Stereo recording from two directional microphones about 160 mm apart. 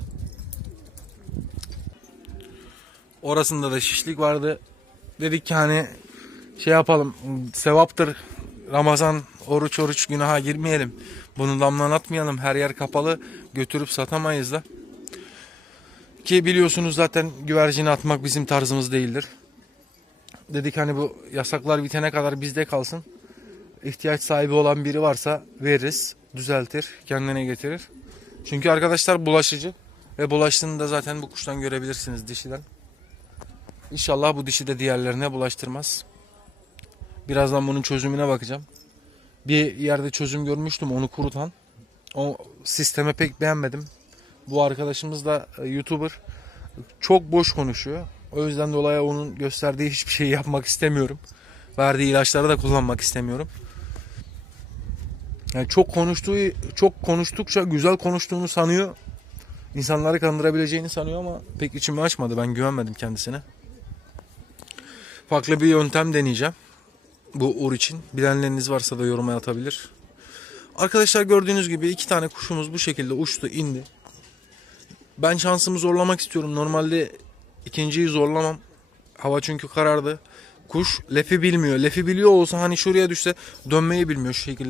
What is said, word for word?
Orasında da şişlik vardı. Dedik ki hani şey yapalım, sevaptır. Ramazan oruç oruç günaha girmeyelim. Bunu damdan atmayalım. Her yer kapalı. Götürüp satamayız da. Ki biliyorsunuz zaten güvercini atmak bizim tarzımız değildir. Dedik hani bu yasaklar bitene kadar bizde kalsın. İhtiyaç sahibi olan biri varsa veririz. Düzeltir. Kendine getirir. Çünkü arkadaşlar bulaşıcı. Ve bulaştığını da zaten bu kuştan görebilirsiniz, dişiden. İnşallah bu dişi de diğerlerine bulaştırmaz. Birazdan bunun çözümüne bakacağım. Bir yerde çözüm görmüştüm, onu kurutan. O sistemi pek beğenmedim. Bu arkadaşımız da YouTuber. Çok boş konuşuyor. O yüzden dolayı onun gösterdiği hiçbir şey yapmak istemiyorum. Verdiği ilaçları da kullanmak istemiyorum. Yani çok konuştuğu, çok konuştukça güzel konuştuğunu sanıyor. İnsanları kandırabileceğini sanıyor ama pek içimi açmadı. Ben güvenmedim kendisine. Farklı bir yöntem deneyeceğim. Bu uğur için. Bilenleriniz varsa da yoruma atabilir. Arkadaşlar gördüğünüz gibi iki tane kuşumuz bu şekilde uçtu, indi. Ben şansımı zorlamak istiyorum. Normalde ikinciyi zorlamam. Hava çünkü karardı. Kuş lefi bilmiyor. Lefi biliyor olsa hani şuraya düşse dönmeyi bilmiyor şu şekilde.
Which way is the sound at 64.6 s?
Centre (ahead or behind).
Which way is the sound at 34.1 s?
15° right (ahead or behind).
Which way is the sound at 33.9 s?
25° right (ahead or behind).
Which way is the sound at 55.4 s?
20° right (ahead or behind).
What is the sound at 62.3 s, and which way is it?
Speech, centre (ahead or behind).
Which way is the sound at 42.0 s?
35° right (ahead or behind).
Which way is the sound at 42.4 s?
20° right (ahead or behind).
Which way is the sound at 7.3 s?
15° right (ahead or behind).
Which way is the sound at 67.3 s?
10° left (ahead or behind).